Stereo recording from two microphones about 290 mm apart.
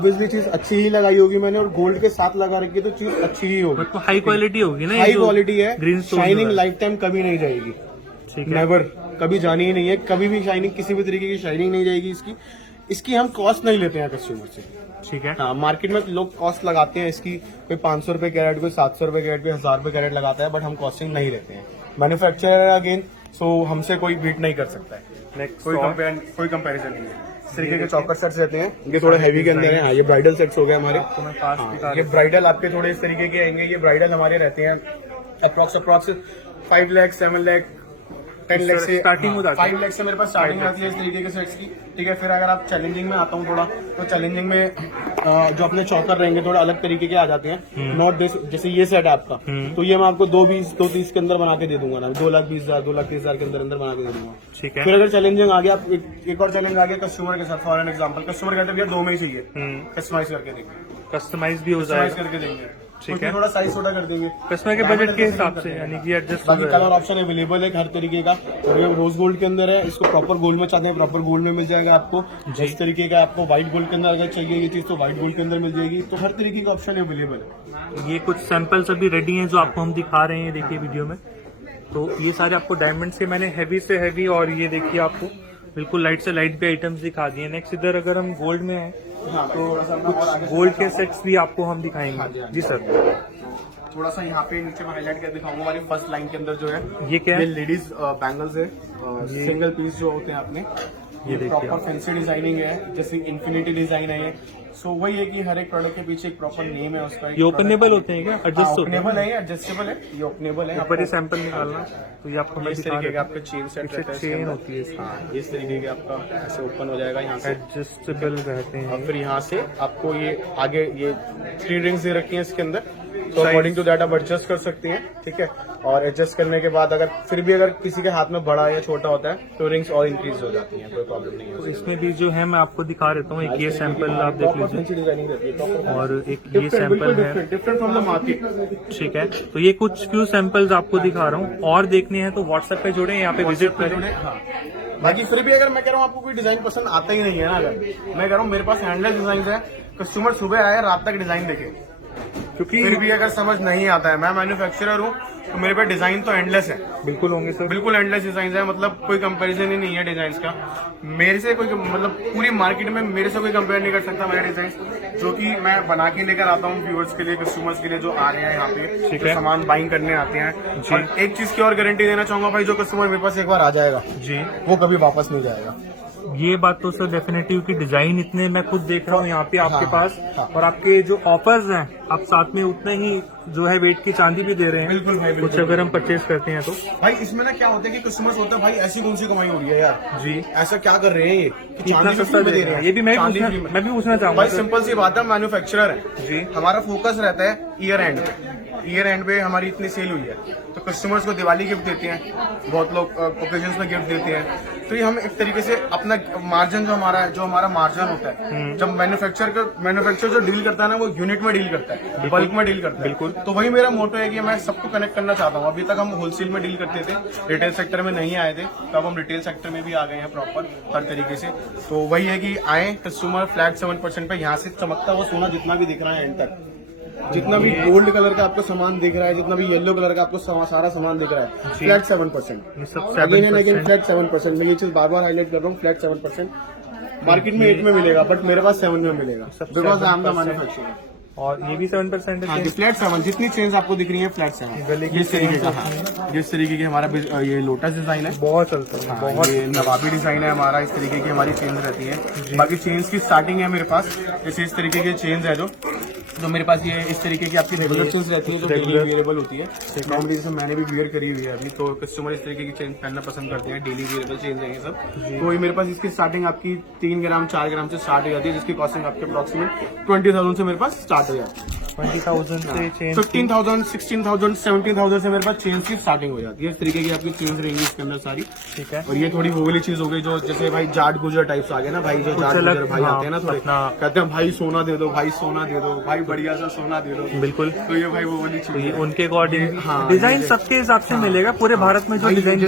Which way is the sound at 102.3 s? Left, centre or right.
Right.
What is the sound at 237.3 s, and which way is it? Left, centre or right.
A man's voice, right.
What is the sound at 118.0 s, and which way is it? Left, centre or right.
A man's voice, centre.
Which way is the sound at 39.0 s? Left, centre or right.
Centre.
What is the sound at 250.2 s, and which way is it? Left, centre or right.
A man's voice, centre.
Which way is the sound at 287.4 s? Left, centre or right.
Centre.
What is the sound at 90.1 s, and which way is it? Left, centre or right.
A man's voice, centre.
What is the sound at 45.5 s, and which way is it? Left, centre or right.
A man's voice, left.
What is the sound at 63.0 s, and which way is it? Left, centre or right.
A man's voice, centre.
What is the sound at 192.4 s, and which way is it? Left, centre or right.
Speech, centre.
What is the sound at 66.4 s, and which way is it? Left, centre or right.
A man's voice, centre.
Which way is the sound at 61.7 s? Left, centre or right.
Centre.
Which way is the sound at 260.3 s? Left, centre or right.
Centre.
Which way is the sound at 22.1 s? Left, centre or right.
Centre.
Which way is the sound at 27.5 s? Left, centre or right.
Centre.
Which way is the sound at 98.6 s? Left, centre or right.
Centre.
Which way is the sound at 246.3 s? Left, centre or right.
Centre.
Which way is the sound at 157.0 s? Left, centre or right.
Centre.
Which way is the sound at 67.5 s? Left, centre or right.
Left.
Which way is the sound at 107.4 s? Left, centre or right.
Left.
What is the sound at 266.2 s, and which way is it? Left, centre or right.
Speech, centre.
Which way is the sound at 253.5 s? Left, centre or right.
Centre.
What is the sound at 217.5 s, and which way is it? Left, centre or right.
Speech, centre.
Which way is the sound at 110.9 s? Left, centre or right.
Centre.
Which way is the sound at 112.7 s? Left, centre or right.
Centre.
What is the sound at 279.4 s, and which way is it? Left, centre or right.
Speech, centre.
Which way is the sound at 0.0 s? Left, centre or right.
Centre.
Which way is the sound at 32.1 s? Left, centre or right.
Left.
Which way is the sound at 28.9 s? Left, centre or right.
Left.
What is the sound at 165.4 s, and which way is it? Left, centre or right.
A man's voice, centre.